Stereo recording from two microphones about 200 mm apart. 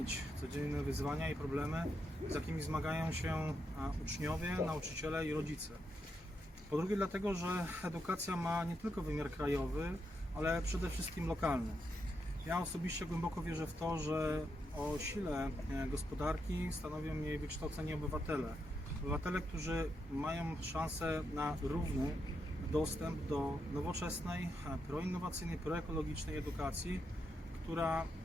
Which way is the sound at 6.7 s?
10° right (ahead or behind).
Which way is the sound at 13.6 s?
15° right (ahead or behind).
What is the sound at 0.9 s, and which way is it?
Speech, 5° right (ahead or behind).